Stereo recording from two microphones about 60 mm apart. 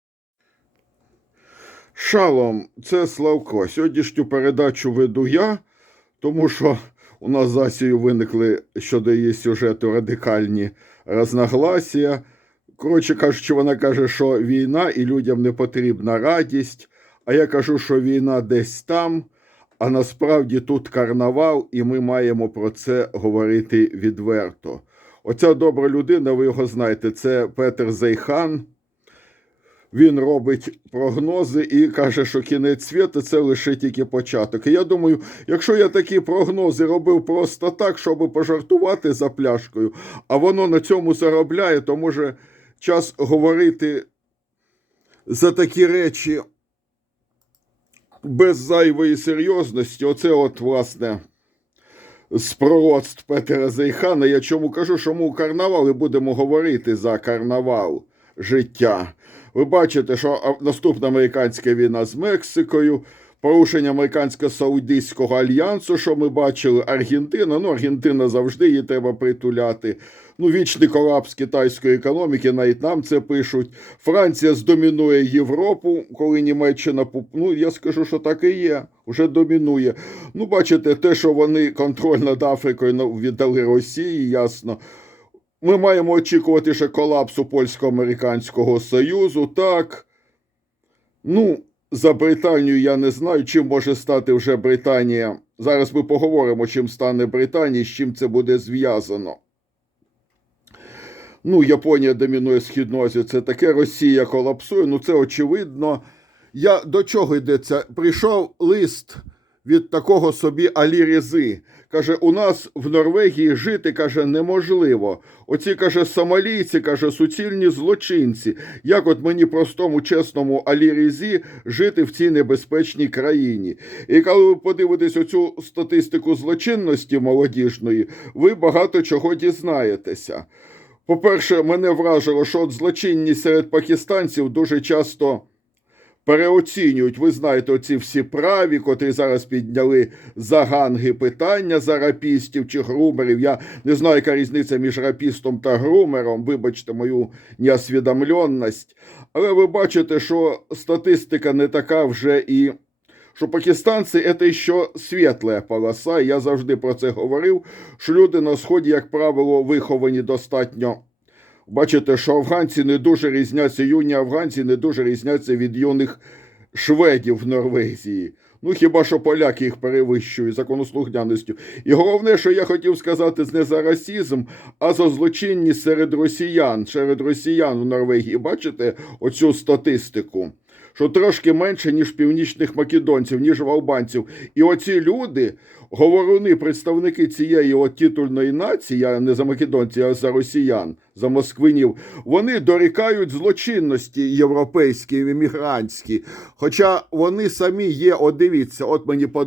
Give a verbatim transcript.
Шалом, це Славко. Сьогоднішню передачу веду я, тому що у нас з Асією виникли щодо її сюжету радикальні розногласія. Коротше кажучи, вона каже, що війна і людям не потрібна радість, а я кажу, що війна десь там, а насправді тут карнавал, і ми маємо про це говорити відверто. Оця добра людина, ви його знаєте, це Петер Зейхан. Він робить прогнози і каже, що кінець світу – це лише тільки початок. І я думаю, якщо я такі прогнози робив просто так, щоб пожартувати за пляшкою, а воно на цьому заробляє, то може час говорити за такі речі без зайвої серйозності. Оце от, власне, з пророцтв Петера Зейхана. Я чому кажу, що ми у карнавалі будемо говорити за карнавал життя. Ви бачите, що наступна американська війна з Мексикою, порушення американсько-саудійського альянсу, що ми бачили, Аргентина, ну Аргентина завжди її треба притуляти, ну вічний колапс китайської економіки, навіть нам це пишуть, Франція здомінує Європу, коли Німеччина, ну я скажу, що так і є, вже домінує. Ну бачите, те, що вони контроль над Африкою віддали Росії, ясно. Ми маємо очікувати ще колапсу Польсько-Американського Союзу, так. Ну, за Британію я не знаю, чим може стати вже Британія. Зараз ми поговоримо, чим стане Британія, з чим це буде зв'язано. Ну, Японія домінує Східну Азію, це таке, Росія колапсує, ну це очевидно. Я, до чого йдеться? Прийшов лист від такого собі Алі Рези. Каже, у нас в Норвегії жити, каже, неможливо. Оці, каже, сомалійці, каже, суцільні злочинці. Як от мені простому, чесному Алі Резі жити в цій небезпечній країні? І коли ви подивитесь оцю статистику злочинності молодіжної, ви багато чого дізнаєтеся. По-перше, мене вражило, що от злочинність серед пакистанців дуже часто переоцінюють. Ви знаєте, оці всі праві, котрі зараз підняли за ганги питання за рапістів чи грумерів. Я не знаю, яка різниця між рапістом та грумером, вибачте мою неосвідомленість. Але ви бачите, що статистика не така вже і... що пакистанці – це ще світла полоса. Я завжди про це говорив, що люди на Сході, як правило, виховані достатньо. Бачите, що афганці не дуже різняться, юні афганці не дуже різняться від юних шведів в Норвегії. Ну, хіба що поляки їх перевищують законослухняністю. І головне, що я хотів сказати, не за расизм, а за злочинність серед росіян, серед росіян в Норвегії. Бачите оцю статистику? Що трошки менше, ніж північних македонців, ніж в албанців. І оці люди, говоруни, представники цієї от титульної нації, я не за македонців, а за росіян, за москвинів, вони дорікають злочинності європейській, іммігрантській. Хоча вони самі є, от дивіться, от мені подобається.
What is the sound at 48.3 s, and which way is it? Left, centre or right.
A man's voice, right.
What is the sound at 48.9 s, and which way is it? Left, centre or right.
Speech, right.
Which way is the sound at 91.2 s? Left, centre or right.
Right.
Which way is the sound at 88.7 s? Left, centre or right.
Right.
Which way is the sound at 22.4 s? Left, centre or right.
Right.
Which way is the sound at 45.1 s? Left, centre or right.
Right.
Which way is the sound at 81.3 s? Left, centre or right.
Right.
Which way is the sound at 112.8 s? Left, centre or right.
Right.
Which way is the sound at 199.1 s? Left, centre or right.
Right.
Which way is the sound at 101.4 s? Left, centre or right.
Right.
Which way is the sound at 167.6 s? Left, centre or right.
Right.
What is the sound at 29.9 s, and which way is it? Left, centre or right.
Speech, right.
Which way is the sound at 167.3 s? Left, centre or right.
Right.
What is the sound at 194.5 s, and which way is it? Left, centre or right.
Speech, right.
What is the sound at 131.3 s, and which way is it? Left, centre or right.
A man's voice, right.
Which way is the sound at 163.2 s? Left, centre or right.
Right.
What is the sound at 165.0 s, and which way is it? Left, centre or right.
Speech, right.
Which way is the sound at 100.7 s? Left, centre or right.
Right.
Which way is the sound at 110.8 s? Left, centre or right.
Right.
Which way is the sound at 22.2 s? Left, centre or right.
Right.